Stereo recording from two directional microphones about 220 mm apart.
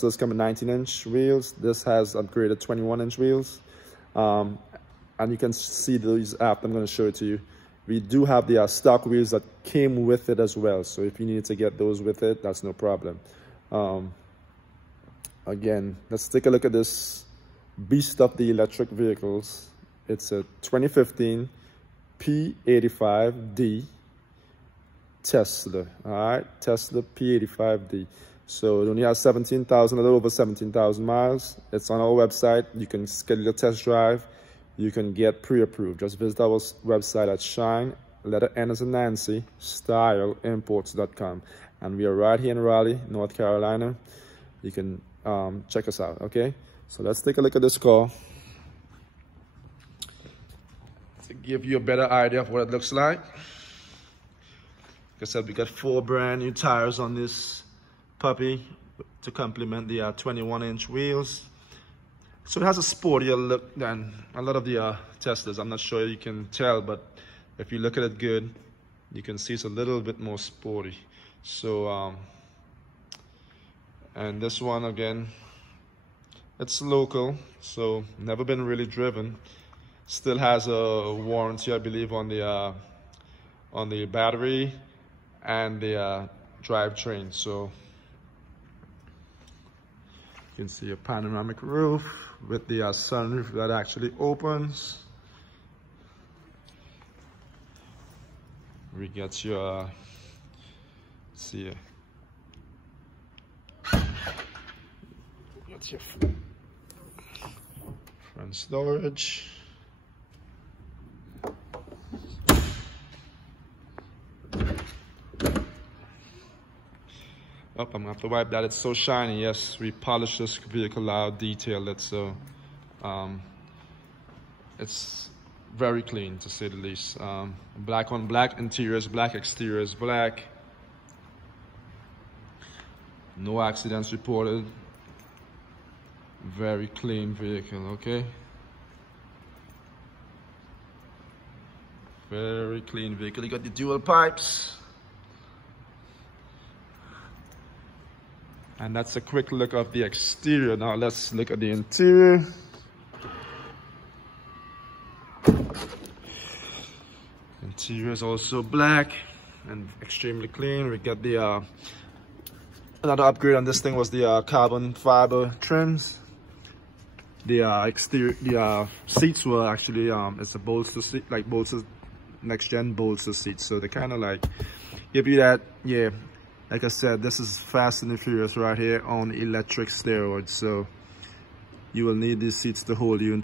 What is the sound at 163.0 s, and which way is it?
Speech, 5° right (ahead or behind).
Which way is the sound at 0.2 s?
10° right (ahead or behind).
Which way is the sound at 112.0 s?
20° left (ahead or behind).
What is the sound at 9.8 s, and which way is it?
Speech, centre (ahead or behind).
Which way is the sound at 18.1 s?
5° right (ahead or behind).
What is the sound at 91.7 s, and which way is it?
Speech, 10° right (ahead or behind).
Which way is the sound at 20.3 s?
Centre (ahead or behind).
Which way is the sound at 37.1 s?
5° right (ahead or behind).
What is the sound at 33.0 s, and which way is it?
Speech, 15° left (ahead or behind).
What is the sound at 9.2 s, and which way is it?
Speech, 15° left (ahead or behind).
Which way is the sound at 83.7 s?
5° right (ahead or behind).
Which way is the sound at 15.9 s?
15° left (ahead or behind).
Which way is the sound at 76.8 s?
5° right (ahead or behind).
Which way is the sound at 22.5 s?
5° right (ahead or behind).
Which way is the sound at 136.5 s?
5° right (ahead or behind).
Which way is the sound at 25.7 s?
5° right (ahead or behind).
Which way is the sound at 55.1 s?
5° right (ahead or behind).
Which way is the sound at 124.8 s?
5° right (ahead or behind).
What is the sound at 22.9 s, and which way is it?
Speech, 5° right (ahead or behind).